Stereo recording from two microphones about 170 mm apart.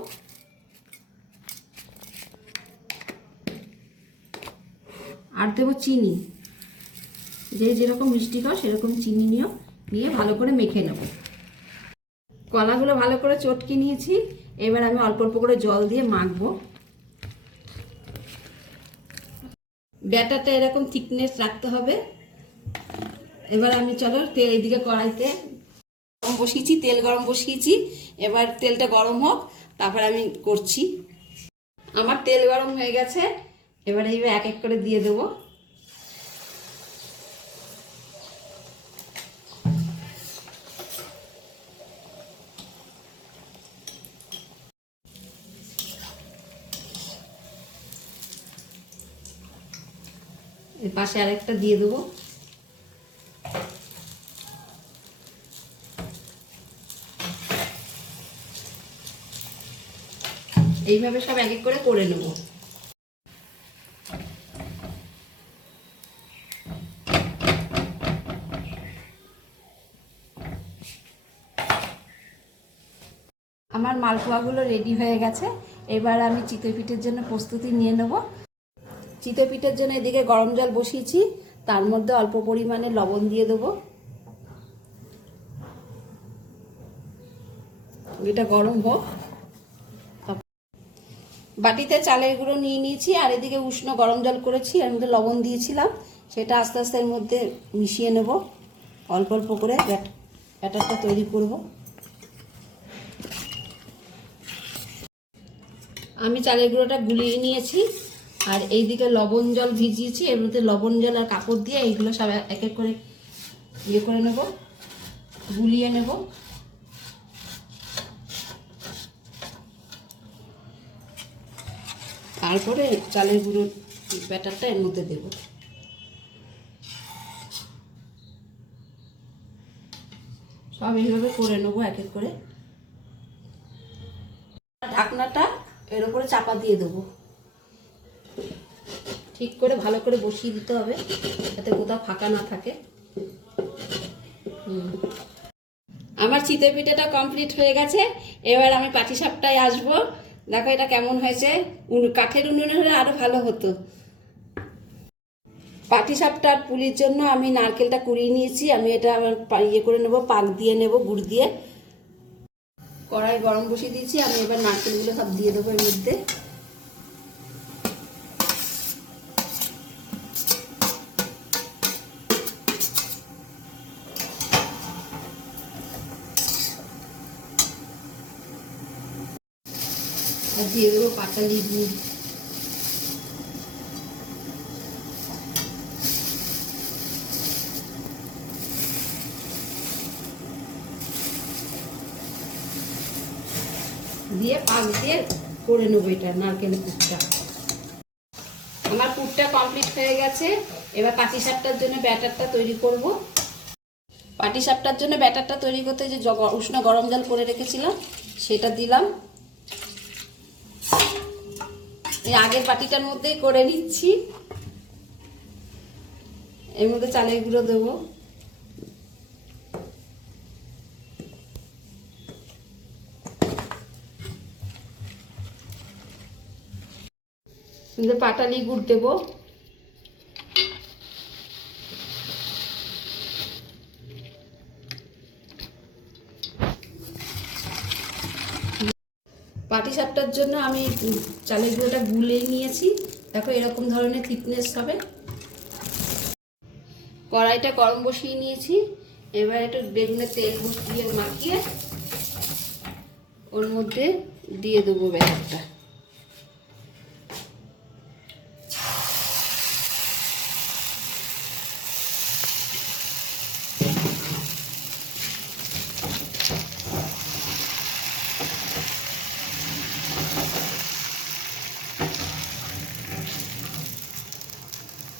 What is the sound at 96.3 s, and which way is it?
A woman's voice, 55° right (ahead or behind).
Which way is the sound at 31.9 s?
75° right (ahead or behind).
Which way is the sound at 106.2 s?
60° right (ahead or behind).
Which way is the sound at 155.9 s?
50° right (ahead or behind).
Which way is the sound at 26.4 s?
65° right (ahead or behind).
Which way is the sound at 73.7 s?
15° right (ahead or behind).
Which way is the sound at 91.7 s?
55° right (ahead or behind).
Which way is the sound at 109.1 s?
50° right (ahead or behind).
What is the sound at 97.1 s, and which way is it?
A woman's voice, 45° right (ahead or behind).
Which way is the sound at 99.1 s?
45° right (ahead or behind).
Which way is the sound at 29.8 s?
50° right (ahead or behind).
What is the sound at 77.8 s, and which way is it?
A woman's voice, 10° right (ahead or behind).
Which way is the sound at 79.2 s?
20° right (ahead or behind).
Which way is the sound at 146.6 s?
50° right (ahead or behind).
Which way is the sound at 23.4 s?
55° right (ahead or behind).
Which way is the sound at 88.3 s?
50° right (ahead or behind).